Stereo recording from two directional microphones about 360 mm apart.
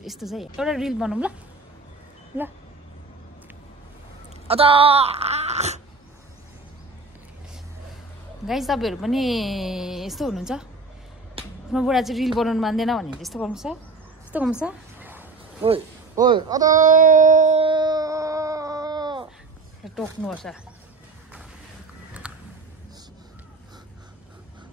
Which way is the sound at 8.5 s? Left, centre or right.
Centre.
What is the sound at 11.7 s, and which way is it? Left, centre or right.
A woman's voice, centre.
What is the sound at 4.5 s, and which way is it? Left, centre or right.
Speech, centre.